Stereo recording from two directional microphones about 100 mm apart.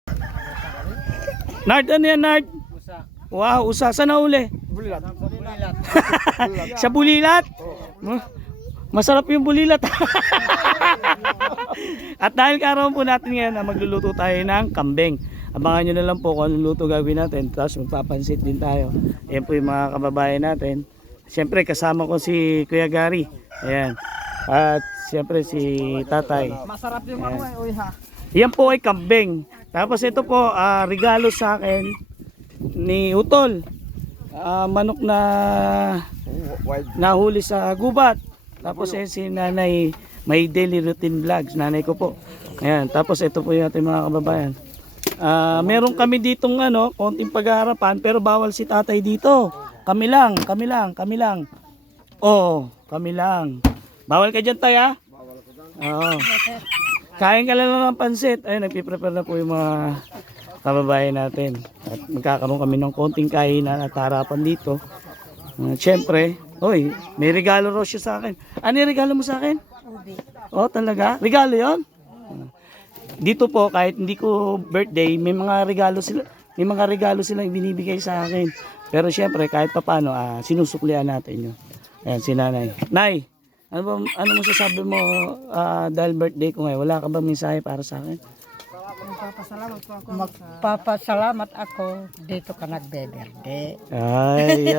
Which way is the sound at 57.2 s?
20° right (ahead or behind).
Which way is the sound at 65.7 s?
10° right (ahead or behind).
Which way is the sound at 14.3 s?
15° right (ahead or behind).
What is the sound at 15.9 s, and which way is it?
Speech, 30° right (ahead or behind).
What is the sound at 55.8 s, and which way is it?
Speech, 25° right (ahead or behind).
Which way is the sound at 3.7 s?
Centre (ahead or behind).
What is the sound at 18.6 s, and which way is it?
Speech, 40° right (ahead or behind).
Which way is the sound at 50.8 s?
60° right (ahead or behind).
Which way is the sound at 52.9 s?
30° right (ahead or behind).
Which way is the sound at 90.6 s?
20° right (ahead or behind).